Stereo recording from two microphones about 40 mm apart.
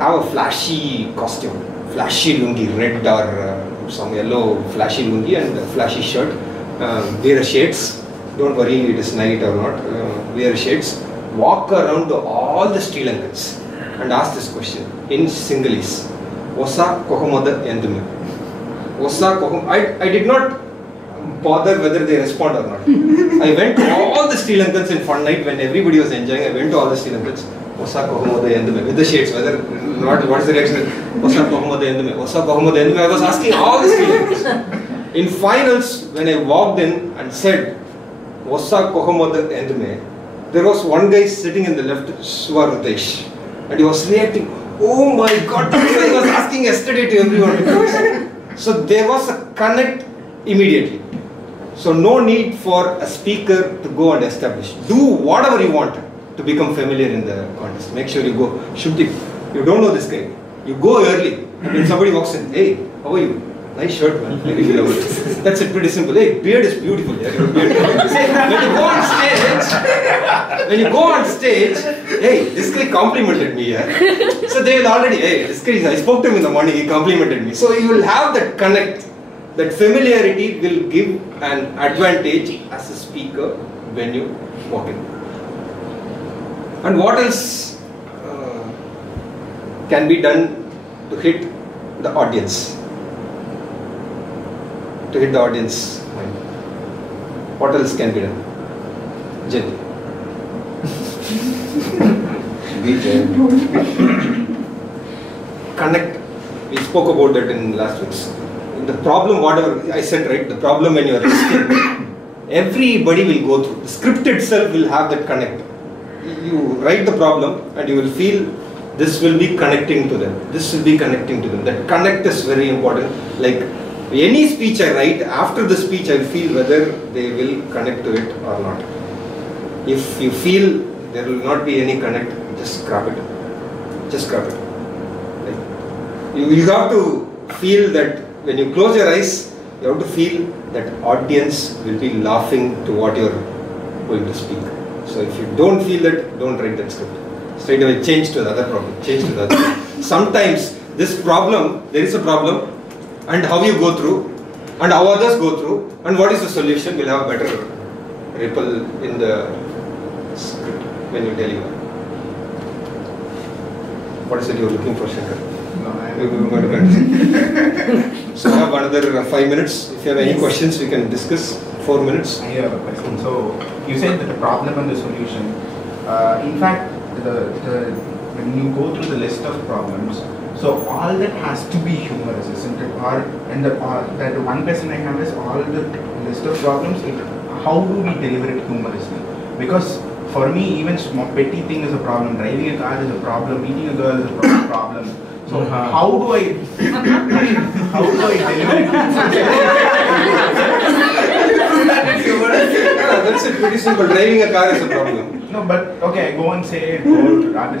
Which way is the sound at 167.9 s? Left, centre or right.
Centre.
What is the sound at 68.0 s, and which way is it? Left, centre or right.
Speech, centre.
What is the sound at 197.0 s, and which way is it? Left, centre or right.
Chuckle, right.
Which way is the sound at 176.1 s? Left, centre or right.
Right.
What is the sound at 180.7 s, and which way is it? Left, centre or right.
A man's voice, centre.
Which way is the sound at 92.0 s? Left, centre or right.
Centre.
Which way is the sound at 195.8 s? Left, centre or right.
Centre.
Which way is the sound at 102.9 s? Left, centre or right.
Centre.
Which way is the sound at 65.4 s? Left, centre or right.
Centre.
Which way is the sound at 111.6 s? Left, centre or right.
Centre.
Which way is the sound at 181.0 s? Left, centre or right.
Centre.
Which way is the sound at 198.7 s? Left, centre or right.
Centre.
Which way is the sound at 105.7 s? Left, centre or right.
Centre.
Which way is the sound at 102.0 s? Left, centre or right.
Centre.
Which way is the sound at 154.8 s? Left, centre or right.
Centre.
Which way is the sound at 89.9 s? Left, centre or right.
Centre.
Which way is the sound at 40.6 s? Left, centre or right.
Centre.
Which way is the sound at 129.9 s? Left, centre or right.
Centre.